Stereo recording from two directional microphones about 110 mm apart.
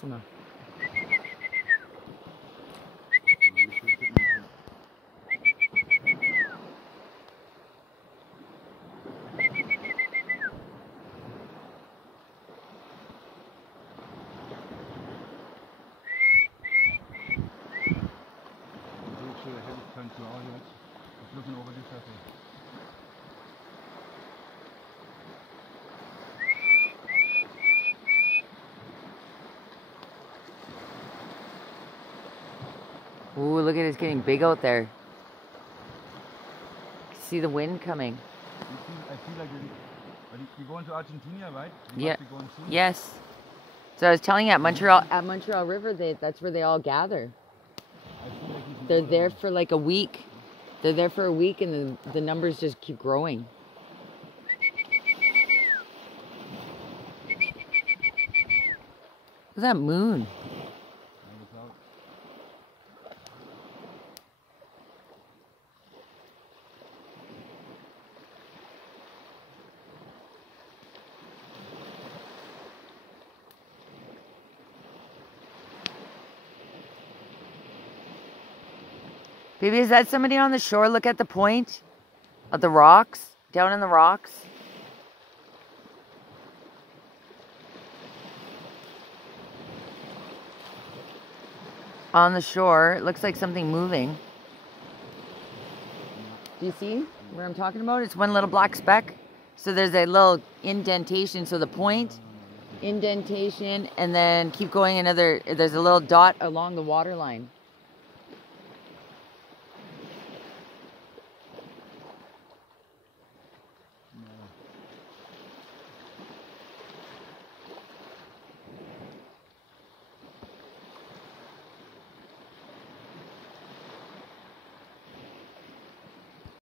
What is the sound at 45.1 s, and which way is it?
Speech, 40° left (ahead or behind).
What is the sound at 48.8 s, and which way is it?
Speech, 75° left (ahead or behind).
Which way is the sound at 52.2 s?
80° left.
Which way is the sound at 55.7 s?
80° right.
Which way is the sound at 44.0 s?
5° right (ahead or behind).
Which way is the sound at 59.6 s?
35° left (ahead or behind).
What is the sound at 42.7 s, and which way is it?
Speech, centre (ahead or behind).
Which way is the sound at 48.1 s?
70° right (ahead or behind).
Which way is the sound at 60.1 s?
80° right.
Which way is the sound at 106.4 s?
60° left (ahead or behind).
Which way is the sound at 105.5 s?
35° left (ahead or behind).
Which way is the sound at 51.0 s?
65° left (ahead or behind).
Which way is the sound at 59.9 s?
45° left (ahead or behind).